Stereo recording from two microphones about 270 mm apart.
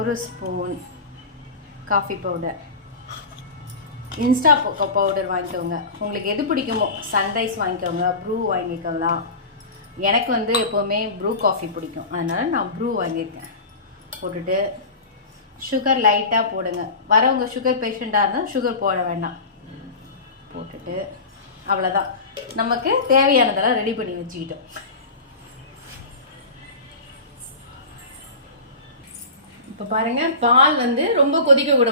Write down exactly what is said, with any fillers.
ஒரு spoon coffee powder. Insta powder வாங்கிக்கோங்க, உங்களுக்கு எது பிடிக்குமோ. சன்ரைஸ் வாங்கிக்கோங்க, ப்ரூ வாங்கிக்கலாம். எனக்கு வந்து எப்போவுமே ப்ரூ காஃபி பிடிக்கும், அதனால் நான் ப்ரூ வாங்கியிருக்கேன். போட்டுட்டு சுகர் லைட்டாக போடுங்க. வரவங்க சுகர் பேஷண்ட்டாக இருந்தால் சுகர் போட வேண்டாம். போட்டுட்டு அவ்வளோதான், நமக்கு தேவையானதெல்லாம் ரெடி பண்ணி வச்சுக்கிட்டோம். இப்போ பாருங்கள், பால் வந்து ரொம்ப கொதிக்க கூட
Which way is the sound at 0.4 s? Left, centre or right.
Right.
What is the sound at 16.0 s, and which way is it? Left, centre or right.
A woman's voice, right.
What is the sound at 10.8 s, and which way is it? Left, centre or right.
A woman's voice, right.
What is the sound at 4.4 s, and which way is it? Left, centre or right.
A woman's voice, right.